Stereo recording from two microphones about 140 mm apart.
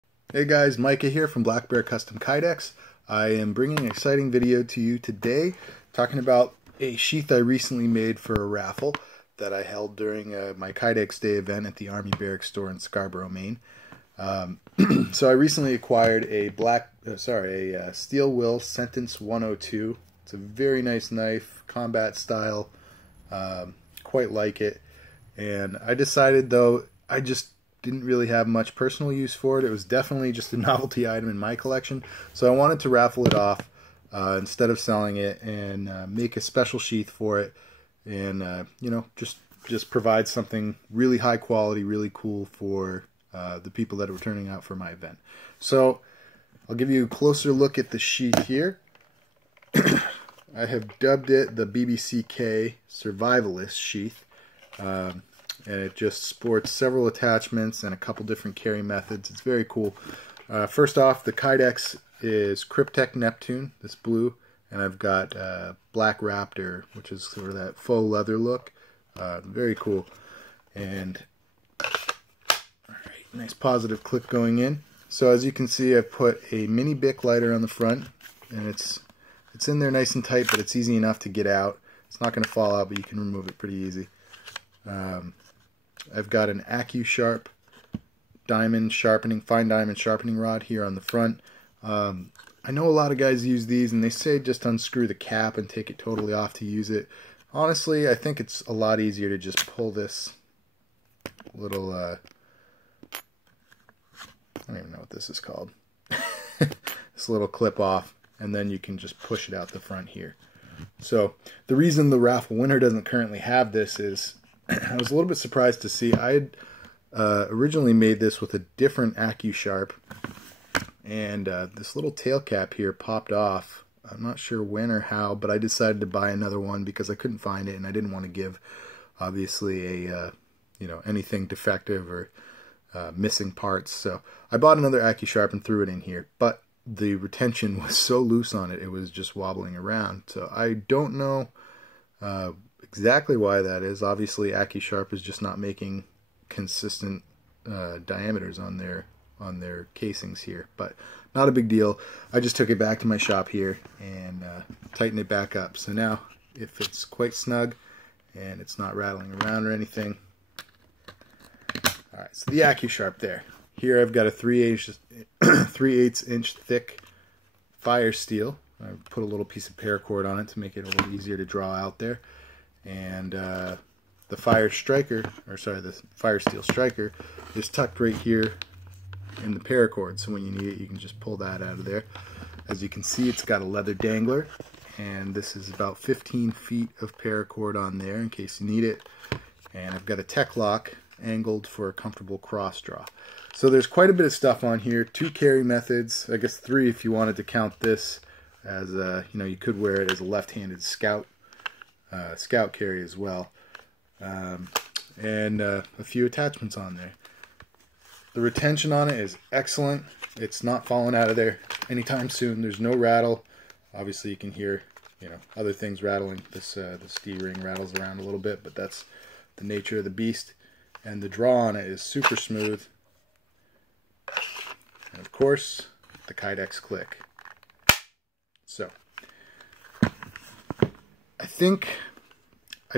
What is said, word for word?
Hey guys, Micah here from Black Bear Custom Kydex. I am bringing an exciting video to you today talking about a sheath I recently made for a raffle that I held during uh, my Kydex Day event at the Army Barracks store in Scarborough, Maine. Um, so I recently acquired a black, uh, sorry, a uh, Steel Will Sentence one oh two. It's a very nice knife, combat style, um, quite like it. And I decided though, I just didn't really have much personal use for it. It was definitely just a novelty item in my collection. So I wanted to raffle it off uh, instead of selling it and uh, make a special sheath for it. And, uh, you know, just, just provide something really high quality, really cool for uh, the people that are turning out for my event. So I'll give you a closer look at the sheath here. I have dubbed it the B B C K Survivalist sheath. Um, and it just sports several attachments and a couple different carry methods. It's very cool. Uh, first off, the Kydex is Kryptek Neptune, this blue, and I've got uh, Black Raptor, which is sort of that faux leather look. Uh, very cool. And all right, nice positive click going in. So as you can see, I've put a mini Bic lighter on the front, and it's it's in there nice and tight, but it's easy enough to get out. It's not going to fall out, but you can remove it pretty easy. Um, I've got an AccuSharp diamond sharpening, fine diamond sharpening rod here on the front. Um, I know a lot of guys use these and they say just unscrew the cap and take it totally off to use it. Honestly, I think it's a lot easier to just pull this little, uh, I don't even know what this is called, this little clip off, and then you can just push it out the front here. So the reason the raffle winner doesn't currently have this is I was a little bit surprised to see I had uh, originally made this with a different AccuSharp, and uh, this little tail cap here popped off. I'm not sure when or how, but I decided to buy another one because I couldn't find it, and I didn't want to give obviously a uh, you know, anything defective or uh, missing parts. So I bought another AccuSharp and threw it in here, but the retention was so loose on it, it was just wobbling around. So I don't know uh, exactly why that is. Obviously AccuSharp is just not making consistent uh, diameters on their on their casings here, but not a big deal. I just took it back to my shop here and uh, tightened it back up. So now it fits quite snug and it's not rattling around or anything. Alright, so the AccuSharp there. Here I've got a three eighths inch thick fire steel. I put a little piece of paracord on it to make it a little easier to draw out there. And uh, the fire striker, or sorry, the fire steel striker is tucked right here in the paracord. So when you need it, you can just pull that out of there. As you can see, it's got a leather dangler, and this is about fifteen feet of paracord on there in case you need it. And I've got a Tek-Lok angled for a comfortable cross draw. So there's quite a bit of stuff on here. Two carry methods, I guess three if you wanted to count this as a, you know, you could wear it as a left-handed scout. Uh, scout carry as well, um, and uh, a few attachments on there. The retention on it is excellent. It's not falling out of there anytime soon. There's no rattle. Obviously you can hear, you know, other things rattling. This uh, this D-ring rattles around a little bit, but that's the nature of the beast. And the draw on it is super smooth. And of course, the Kydex click. So I think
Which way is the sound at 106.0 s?
60° left (ahead or behind).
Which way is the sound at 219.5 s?
75° left (ahead or behind).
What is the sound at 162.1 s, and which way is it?
Speech, 60° left (ahead or behind).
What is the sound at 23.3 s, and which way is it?
Speech, 60° left (ahead or behind).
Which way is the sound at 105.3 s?
65° left (ahead or behind).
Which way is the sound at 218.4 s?
65° left (ahead or behind).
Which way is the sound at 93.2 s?
70° left (ahead or behind).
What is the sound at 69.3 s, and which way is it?
Speech, 65° left (ahead or behind).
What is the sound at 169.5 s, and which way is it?
Speech, 70° left (ahead or behind).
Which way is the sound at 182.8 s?
70° left (ahead or behind).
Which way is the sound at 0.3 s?
65° left (ahead or behind).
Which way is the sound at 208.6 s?
70° left (ahead or behind).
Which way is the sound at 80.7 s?
70° left (ahead or behind).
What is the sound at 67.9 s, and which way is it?
Speech, 25° left (ahead or behind).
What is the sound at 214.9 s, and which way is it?
Speech, 45° left (ahead or behind).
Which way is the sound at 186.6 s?
70° left (ahead or behind).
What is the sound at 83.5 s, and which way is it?
Speech, 65° left (ahead or behind).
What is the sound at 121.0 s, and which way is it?
Speech, 75° left (ahead or behind).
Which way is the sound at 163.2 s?
65° left (ahead or behind).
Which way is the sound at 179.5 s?
65° left (ahead or behind).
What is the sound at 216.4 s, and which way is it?
Speech, 60° left (ahead or behind).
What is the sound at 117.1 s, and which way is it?
Speech, 60° left (ahead or behind).